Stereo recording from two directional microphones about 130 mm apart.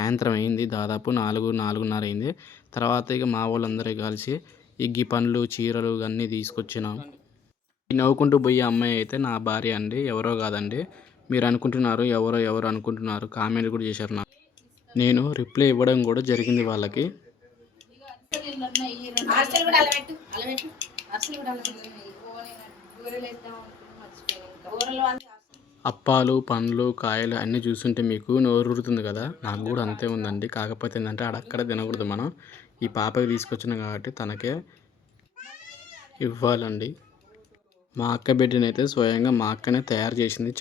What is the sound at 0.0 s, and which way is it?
Speech, 25° left (ahead or behind).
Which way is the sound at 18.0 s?
5° left (ahead or behind).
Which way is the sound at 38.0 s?
25° left (ahead or behind).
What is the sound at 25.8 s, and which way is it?
Speech, 15° left (ahead or behind).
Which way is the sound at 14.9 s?
20° left (ahead or behind).